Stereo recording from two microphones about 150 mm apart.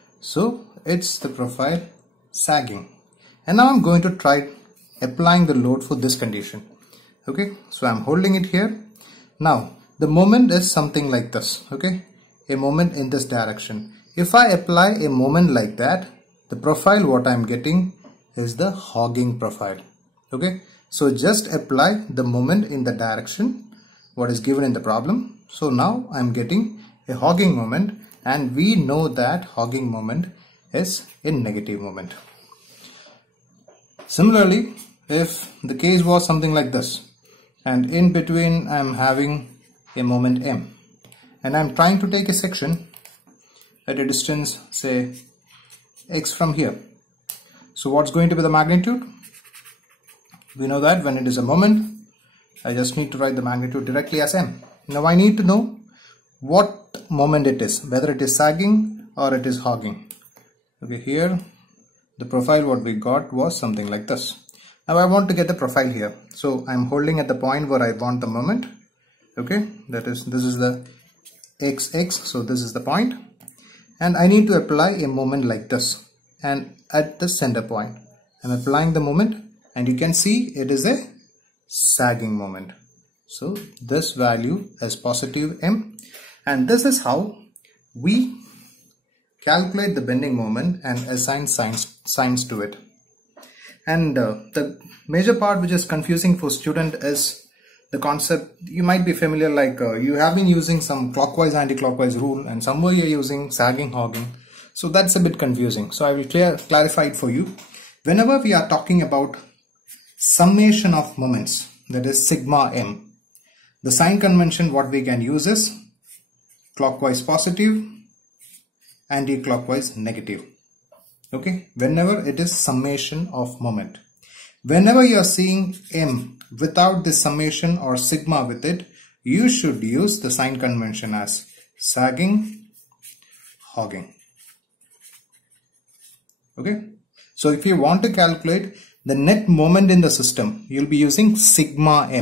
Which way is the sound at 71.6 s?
30° left (ahead or behind).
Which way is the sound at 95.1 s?
10° left (ahead or behind).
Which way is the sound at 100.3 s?
35° left (ahead or behind).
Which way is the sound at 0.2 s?
35° left (ahead or behind).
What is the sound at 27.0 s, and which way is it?
Speech, 20° left (ahead or behind).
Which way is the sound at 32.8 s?
40° left (ahead or behind).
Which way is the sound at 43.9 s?
40° left (ahead or behind).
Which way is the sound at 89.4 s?
30° left (ahead or behind).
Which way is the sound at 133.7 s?
55° left (ahead or behind).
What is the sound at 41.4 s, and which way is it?
Speech, 30° left (ahead or behind).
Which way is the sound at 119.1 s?
55° left (ahead or behind).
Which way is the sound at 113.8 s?
60° left (ahead or behind).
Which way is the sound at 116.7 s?
60° left (ahead or behind).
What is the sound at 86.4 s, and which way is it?
Speech, 20° right (ahead or behind).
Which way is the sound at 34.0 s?
45° left (ahead or behind).